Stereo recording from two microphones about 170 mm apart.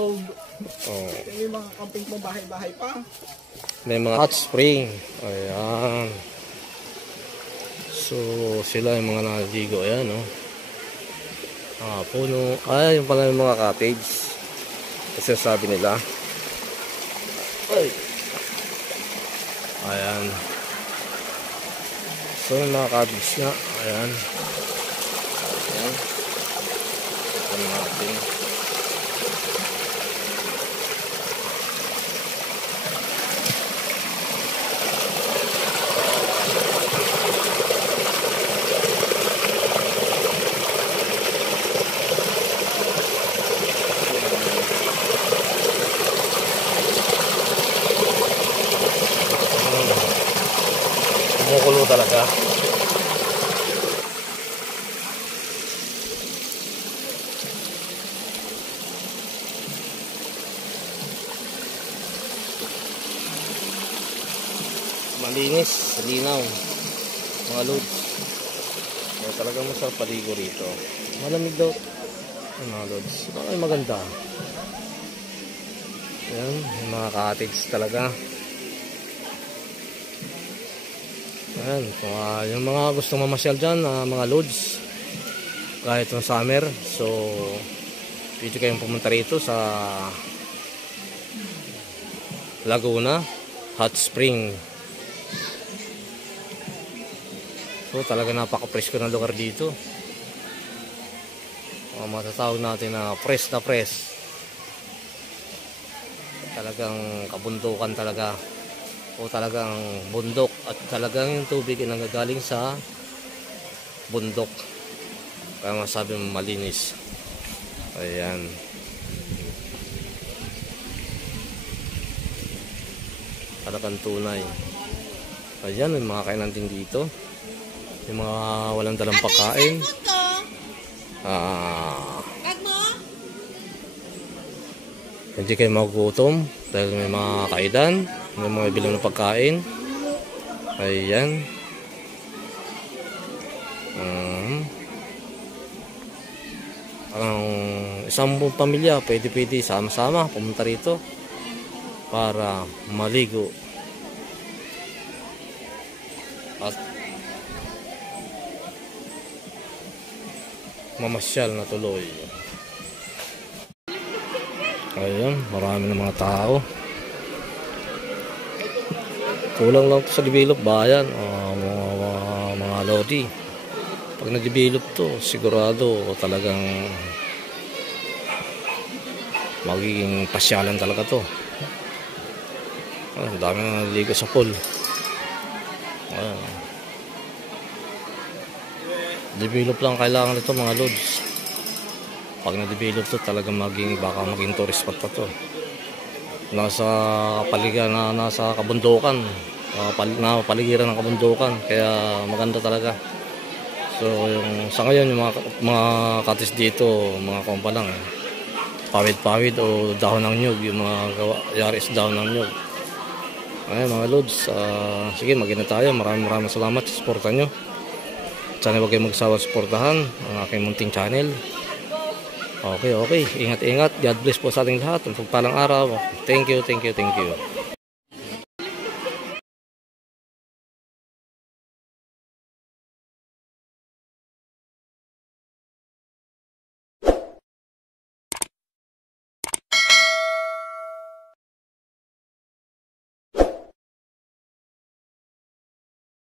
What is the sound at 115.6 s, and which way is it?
Speech, 5° left (ahead or behind).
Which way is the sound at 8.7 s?
5° left (ahead or behind).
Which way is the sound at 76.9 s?
Centre (ahead or behind).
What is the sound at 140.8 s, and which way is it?
Speech, 15° left (ahead or behind).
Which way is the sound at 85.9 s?
10° left (ahead or behind).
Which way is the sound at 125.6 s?
10° left (ahead or behind).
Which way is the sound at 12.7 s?
15° left (ahead or behind).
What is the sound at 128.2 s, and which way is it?
Speech, 10° left (ahead or behind).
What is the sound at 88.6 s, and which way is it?
Speech, 10° left (ahead or behind).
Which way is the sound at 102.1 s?
Centre (ahead or behind).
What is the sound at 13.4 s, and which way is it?
Speech, 10° right (ahead or behind).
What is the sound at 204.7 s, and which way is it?
A man's voice, centre (ahead or behind).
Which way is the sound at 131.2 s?
5° left (ahead or behind).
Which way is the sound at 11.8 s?
20° right (ahead or behind).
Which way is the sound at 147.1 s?
10° left (ahead or behind).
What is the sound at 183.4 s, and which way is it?
Speech, centre (ahead or behind).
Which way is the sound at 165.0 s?
5° left (ahead or behind).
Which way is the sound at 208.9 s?
10° left (ahead or behind).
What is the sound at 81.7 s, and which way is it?
Speech, centre (ahead or behind).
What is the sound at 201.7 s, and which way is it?
A man's voice, 5° left (ahead or behind).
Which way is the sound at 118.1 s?
10° left (ahead or behind).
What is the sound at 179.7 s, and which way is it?
Speech, centre (ahead or behind).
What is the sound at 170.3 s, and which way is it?
Speech, 15° left (ahead or behind).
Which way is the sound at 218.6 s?
15° left (ahead or behind).